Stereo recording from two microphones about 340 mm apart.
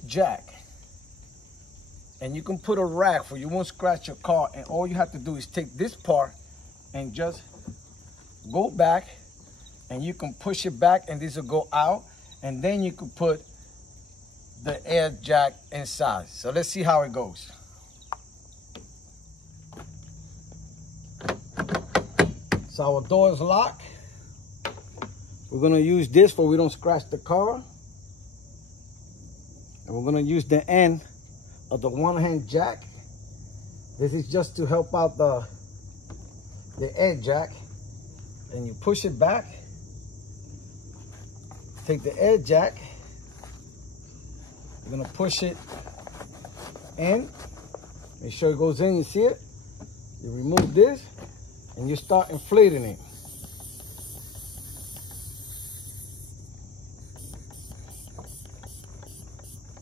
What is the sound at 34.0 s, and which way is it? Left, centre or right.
Speech, centre.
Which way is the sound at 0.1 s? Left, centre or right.
Centre.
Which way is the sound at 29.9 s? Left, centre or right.
Centre.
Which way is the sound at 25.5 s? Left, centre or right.
Left.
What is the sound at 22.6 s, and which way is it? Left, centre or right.
Speech, centre.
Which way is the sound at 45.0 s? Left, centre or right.
Centre.